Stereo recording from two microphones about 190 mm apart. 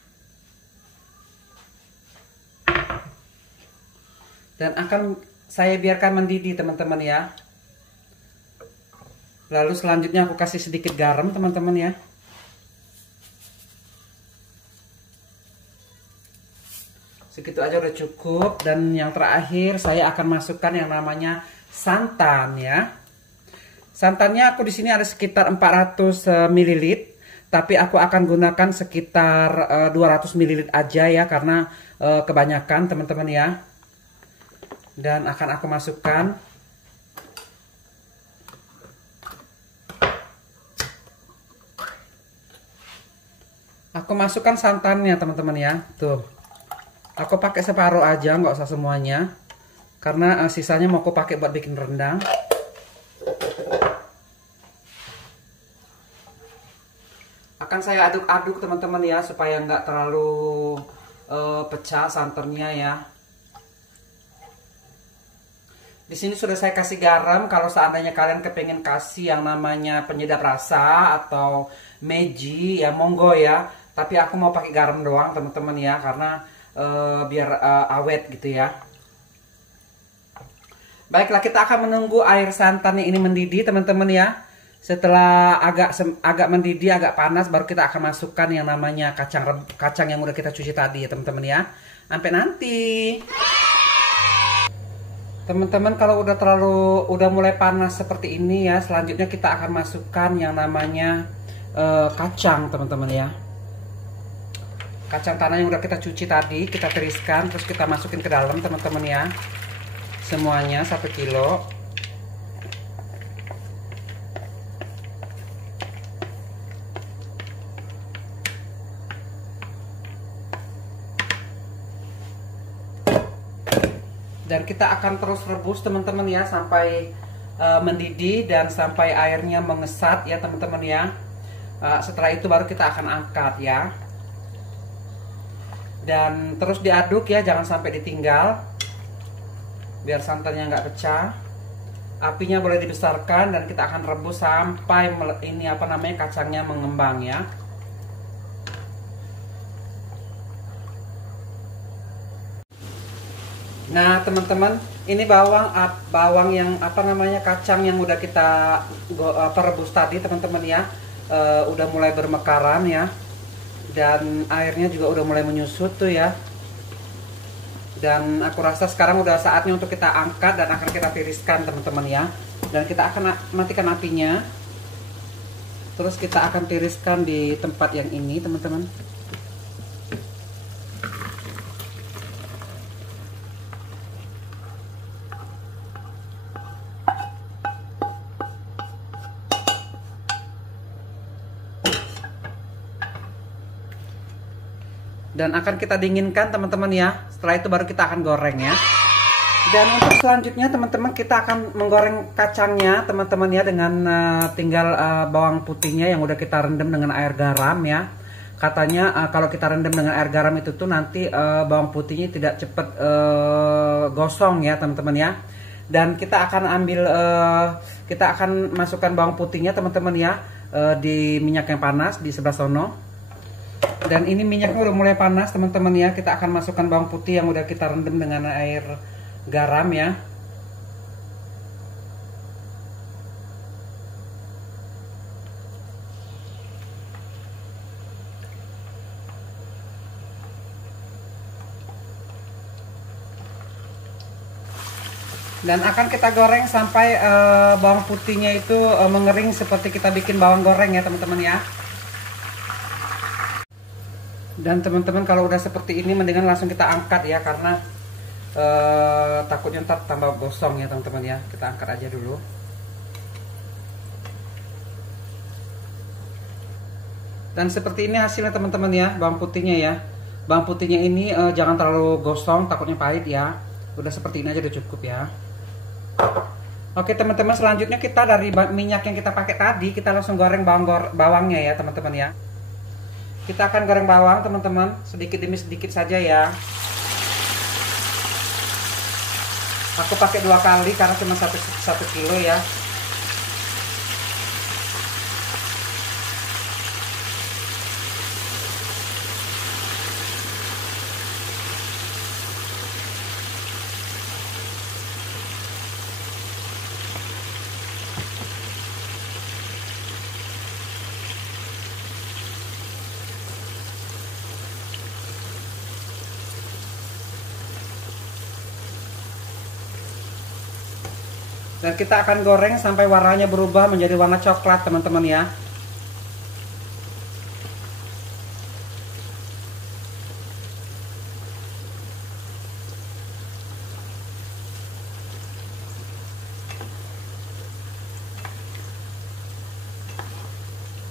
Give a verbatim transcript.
Dan akan saya biarkan mendidih teman-teman ya. Lalu selanjutnya aku kasih sedikit garam teman-teman ya. Segitu aja udah cukup. Dan yang terakhir saya akan masukkan yang namanya santan ya. Santannya aku di sini ada sekitar empat ratus mililiter, tapi aku akan gunakan sekitar uh, dua ratus mililiter aja ya, karena uh, kebanyakan teman-teman ya. Dan akan aku masukkan. Aku masukkan santannya teman-teman ya. Tuh. Aku pakai separuh aja, nggak usah semuanya. Karena uh, sisanya mau aku pakai buat bikin rendang. Akan saya aduk-aduk teman-teman ya, supaya nggak terlalu uh, pecah santannya ya. Di sini sudah saya kasih garam. Kalau seandainya kalian kepengen kasih yang namanya penyedap rasa atau Maggi ya monggo ya. Tapi aku mau pakai garam doang teman-teman ya, karena uh, biar uh, awet gitu ya. Baiklah, kita akan menunggu air santannya ini mendidih teman-teman ya. Setelah agak agak mendidih, agak panas, baru kita akan masukkan yang namanya kacang kacang yang udah kita cuci tadi ya teman-teman ya. Sampai nanti. Teman-teman, kalau udah terlalu udah mulai panas seperti ini ya, selanjutnya kita akan masukkan yang namanya uh, kacang teman-teman ya. Kacang tanah yang udah kita cuci tadi, kita tiriskan, terus kita masukin ke dalam teman-teman ya. Semuanya satu kilo. Dan kita akan terus rebus teman-teman ya, sampai uh, mendidih dan sampai airnya mengesat ya teman-teman ya. Uh, setelah itu baru kita akan angkat ya. Dan terus diaduk ya, jangan sampai ditinggal, biar santannya nggak pecah. Apinya boleh dibesarkan dan kita akan rebus sampai ini apa namanya kacangnya mengembang ya. Nah teman-teman, ini bawang bawang yang apa namanya kacang yang udah kita apa, rebus tadi teman-teman ya, e, udah mulai bermekaran ya, dan airnya juga udah mulai menyusut tuh ya. Dan aku rasa sekarang udah saatnya untuk kita angkat dan akan kita tiriskan teman-teman ya. Dan kita akan matikan apinya, terus kita akan tiriskan di tempat yang ini teman-teman. Dan akan kita dinginkan teman-teman ya. Setelah itu baru kita akan goreng ya. Dan untuk selanjutnya teman-teman kita akan menggoreng kacangnya teman-teman ya. Dengan uh, tinggal uh, bawang putihnya yang udah kita rendam dengan air garam ya. Katanya uh, kalau kita rendam dengan air garam itu tuh nanti uh, bawang putihnya tidak cepat uh, gosong ya teman-teman ya. Dan kita akan ambil uh, kita akan masukkan bawang putihnya teman-teman ya uh, di minyak yang panas di sebelah sono. Dan ini minyaknya udah mulai panas teman-teman ya. Kita akan masukkan bawang putih yang udah kita rendam dengan air garam ya. Dan akan kita goreng sampai uh, bawang putihnya itu uh, mengering seperti kita bikin bawang goreng ya teman-teman ya. Dan teman-teman kalau udah seperti ini mendingan langsung kita angkat ya, karena uh, takutnya ntar tambah gosong ya teman-teman ya. Kita angkat aja dulu. Dan seperti ini hasilnya teman-teman ya, bawang putihnya ya. Bawang putihnya ini uh, jangan terlalu gosong, takutnya pahit ya. Udah seperti ini aja udah cukup ya. Oke teman-teman, selanjutnya kita dari minyak yang kita pakai tadi kita langsung goreng bawang gor bawangnya ya teman-teman ya. Kita akan goreng bawang teman-teman sedikit demi sedikit saja ya. Aku pakai dua kali karena cuma satu satu kilo ya. Dan kita akan goreng sampai warnanya berubah menjadi warna coklat teman-teman ya.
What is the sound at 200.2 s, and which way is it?
Speech, 25° left (ahead or behind).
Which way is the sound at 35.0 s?
55° left (ahead or behind).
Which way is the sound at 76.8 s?
70° left (ahead or behind).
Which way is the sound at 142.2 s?
65° left (ahead or behind).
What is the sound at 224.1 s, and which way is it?
Speech, 45° left (ahead or behind).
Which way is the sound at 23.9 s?
50° left (ahead or behind).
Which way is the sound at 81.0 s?
65° left (ahead or behind).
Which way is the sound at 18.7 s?
45° left (ahead or behind).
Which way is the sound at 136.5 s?
65° left (ahead or behind).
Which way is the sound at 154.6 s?
55° left (ahead or behind).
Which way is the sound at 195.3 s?
Centre (ahead or behind).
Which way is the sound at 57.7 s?
65° left (ahead or behind).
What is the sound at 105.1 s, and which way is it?
Speech, 55° left (ahead or behind).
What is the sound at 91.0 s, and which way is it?
Speech, 50° left (ahead or behind).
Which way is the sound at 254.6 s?
40° left (ahead or behind).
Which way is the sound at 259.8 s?
65° left (ahead or behind).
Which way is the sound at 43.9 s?
55° left (ahead or behind).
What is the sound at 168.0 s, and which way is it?
Speech, 50° left (ahead or behind).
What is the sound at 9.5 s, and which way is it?
Speech, 55° left (ahead or behind).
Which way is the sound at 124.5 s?
55° left (ahead or behind).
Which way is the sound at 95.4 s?
60° left (ahead or behind).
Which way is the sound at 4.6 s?
60° left (ahead or behind).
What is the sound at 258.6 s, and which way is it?
Speech, 50° left (ahead or behind).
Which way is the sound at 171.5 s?
35° left (ahead or behind).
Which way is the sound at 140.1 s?
65° left (ahead or behind).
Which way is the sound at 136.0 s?
65° left (ahead or behind).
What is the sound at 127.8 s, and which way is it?
Speech, 60° left (ahead or behind).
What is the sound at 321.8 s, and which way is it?
Speech, 45° left (ahead or behind).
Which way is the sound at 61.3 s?
60° left (ahead or behind).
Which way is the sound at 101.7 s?
30° left (ahead or behind).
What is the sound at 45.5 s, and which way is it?
Speech, 50° left (ahead or behind).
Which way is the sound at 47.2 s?
50° left (ahead or behind).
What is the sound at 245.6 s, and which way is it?
Speech, 55° left (ahead or behind).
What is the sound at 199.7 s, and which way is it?
Speech, 10° left (ahead or behind).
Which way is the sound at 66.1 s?
65° left (ahead or behind).